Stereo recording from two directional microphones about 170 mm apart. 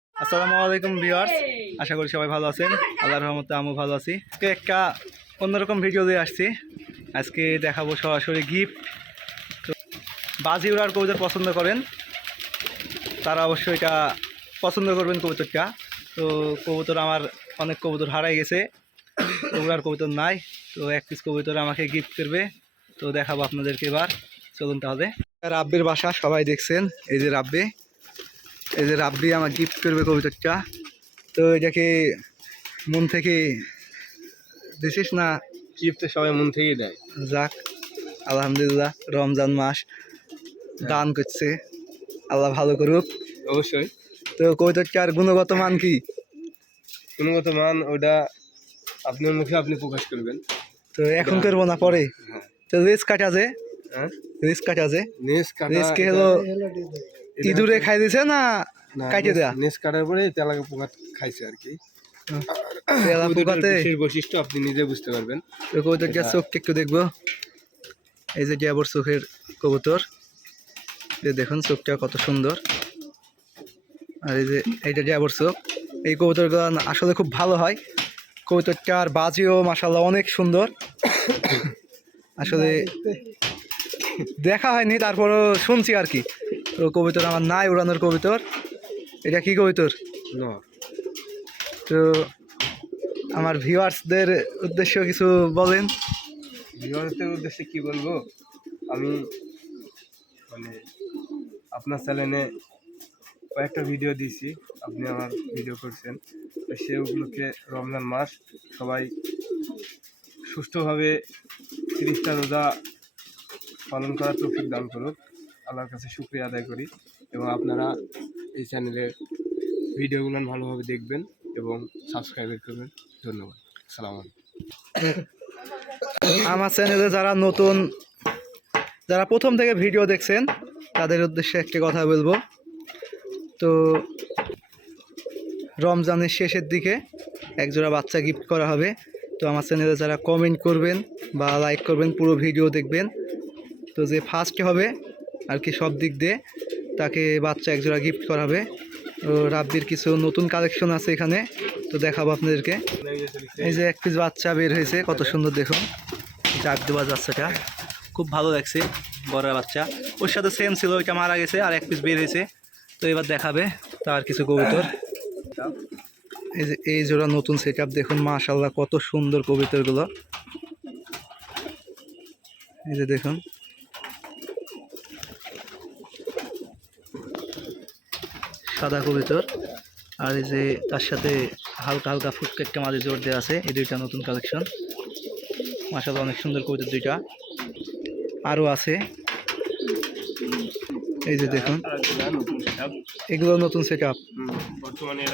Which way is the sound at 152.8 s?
70° left (ahead or behind).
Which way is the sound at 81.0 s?
35° left (ahead or behind).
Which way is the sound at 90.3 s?
60° left (ahead or behind).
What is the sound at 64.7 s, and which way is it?
Speech, 30° left (ahead or behind).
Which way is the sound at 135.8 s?
Centre (ahead or behind).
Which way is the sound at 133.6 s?
Centre (ahead or behind).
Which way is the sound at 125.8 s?
60° left (ahead or behind).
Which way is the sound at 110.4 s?
25° left (ahead or behind).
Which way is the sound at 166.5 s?
5° left (ahead or behind).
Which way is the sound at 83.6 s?
50° left (ahead or behind).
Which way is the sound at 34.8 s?
5° left (ahead or behind).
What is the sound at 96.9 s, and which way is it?
A man's voice, 15° left (ahead or behind).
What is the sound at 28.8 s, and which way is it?
Speech, 5° left (ahead or behind).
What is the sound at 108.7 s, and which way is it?
Speech, 15° left (ahead or behind).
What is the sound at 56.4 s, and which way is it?
Speech, 20° right (ahead or behind).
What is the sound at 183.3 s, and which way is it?
Speech, 15° left (ahead or behind).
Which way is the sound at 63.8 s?
40° left (ahead or behind).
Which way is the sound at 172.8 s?
5° left (ahead or behind).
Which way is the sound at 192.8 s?
10° left (ahead or behind).